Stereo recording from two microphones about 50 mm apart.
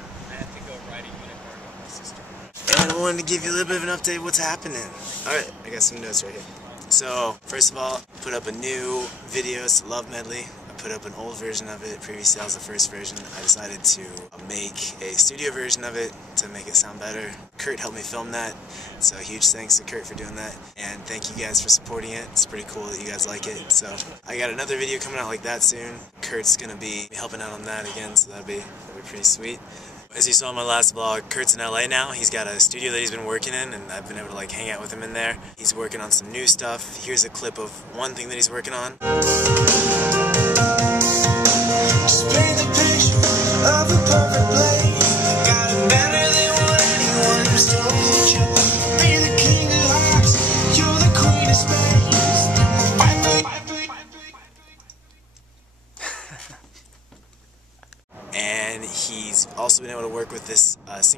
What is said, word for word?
I have to go riding unicorn with my sister. And I wanted to give you a little bit of an update of what's happening. Alright, I got some notes right here. So, first of all, put up a new video, it's Love Medley. I put up an old version of it, previously that was the first version. I decided to make a studio version of it to make it sound better. Kurt helped me film that, so huge thanks to Kurt for doing that. And thank you guys for supporting it. It's pretty cool that you guys like it. So, I got another video coming out like that soon. Kurt's gonna be helping out on that again, so that'll be, that'll be pretty sweet. As you saw in my last vlog, Kurt's in L A now. He's got a studio that he's been working in, and I've been able to like hang out with him in there. He's working on some new stuff. Here's a clip of one thing that he's working on. Just paint the picture of a perfect place. Got it better than what anyone stole. Be the king of hearts, you're the queen of space. And he's also been able to work with this uh, singer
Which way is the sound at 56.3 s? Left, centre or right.
Centre.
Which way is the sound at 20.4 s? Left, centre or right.
Centre.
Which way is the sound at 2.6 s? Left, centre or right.
Centre.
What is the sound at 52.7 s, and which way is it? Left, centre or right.
Music, right.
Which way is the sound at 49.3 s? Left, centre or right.
Left.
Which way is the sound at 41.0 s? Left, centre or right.
Right.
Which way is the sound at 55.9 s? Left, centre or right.
Centre.